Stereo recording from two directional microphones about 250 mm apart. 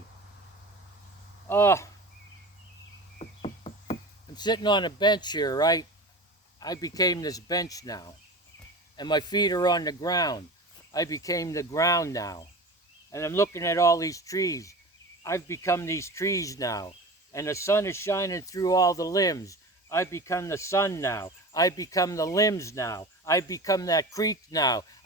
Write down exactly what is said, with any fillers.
Oh, I'm sitting on a bench here, right? I became this bench now. And my feet are on the ground. I became the ground now. And I'm looking at all these trees. I've become these trees now. And the sun is shining through all the limbs. I've become the sun now. I've become the limbs now. I've become that creek now.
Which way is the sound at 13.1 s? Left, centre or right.
Centre.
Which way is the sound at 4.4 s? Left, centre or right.
Centre.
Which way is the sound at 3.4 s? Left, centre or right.
Left.